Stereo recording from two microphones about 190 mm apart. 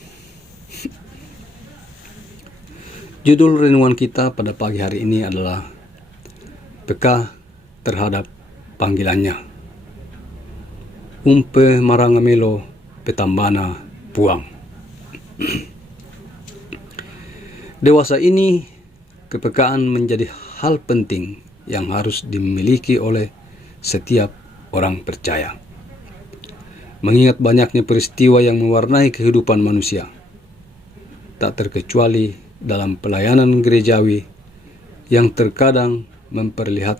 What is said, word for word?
Judul renungan kita pada pagi hari ini adalah peka terhadap panggilannya. Umpe marangamelo petambana puang. Dewasa ini, kepekaan menjadi hal penting yang harus dimiliki oleh setiap orang percaya. Mengingat banyaknya peristiwa yang mewarnai kehidupan manusia, tak terkecuali dalam pelayanan gerejawi yang terkadang memperlihatkan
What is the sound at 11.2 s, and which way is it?
Speech, 45° left (ahead or behind).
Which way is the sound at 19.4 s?
35° left (ahead or behind).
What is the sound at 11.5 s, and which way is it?
Speech, 30° left (ahead or behind).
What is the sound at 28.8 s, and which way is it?
Speech, 50° left (ahead or behind).